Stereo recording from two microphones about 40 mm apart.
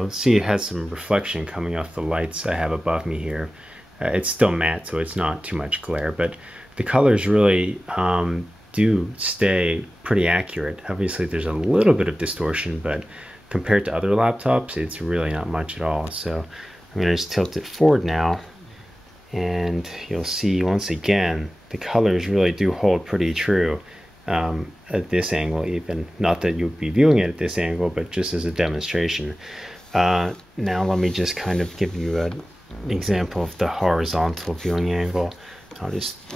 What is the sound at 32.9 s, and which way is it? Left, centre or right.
Speech, centre.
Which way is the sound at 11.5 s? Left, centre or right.
Centre.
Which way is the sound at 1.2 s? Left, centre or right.
Right.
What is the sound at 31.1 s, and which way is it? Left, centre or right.
Speech, centre.